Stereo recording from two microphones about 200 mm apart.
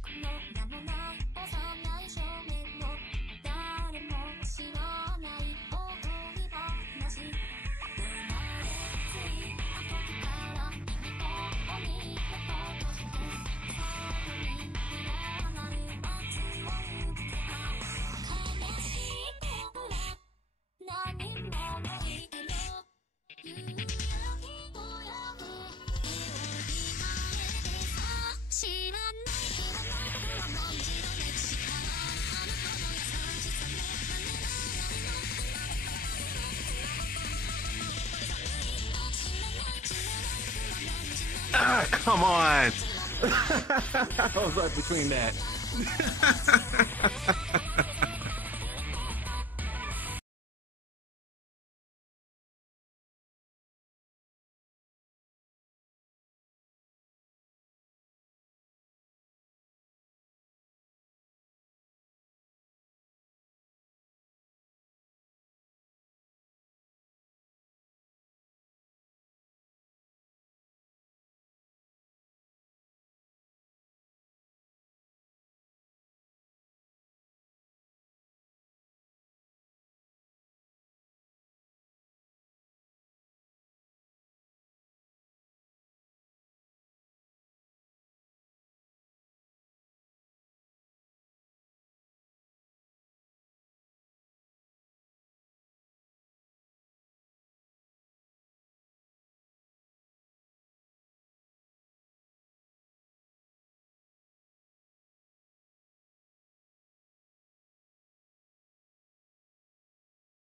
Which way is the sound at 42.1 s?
Centre (ahead or behind).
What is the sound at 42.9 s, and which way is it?
Music, 15° left (ahead or behind).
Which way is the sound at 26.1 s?
35° left (ahead or behind).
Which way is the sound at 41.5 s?
5° left (ahead or behind).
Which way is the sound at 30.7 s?
35° left (ahead or behind).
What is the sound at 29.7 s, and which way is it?
Music, 10° left (ahead or behind).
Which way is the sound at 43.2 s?
15° right (ahead or behind).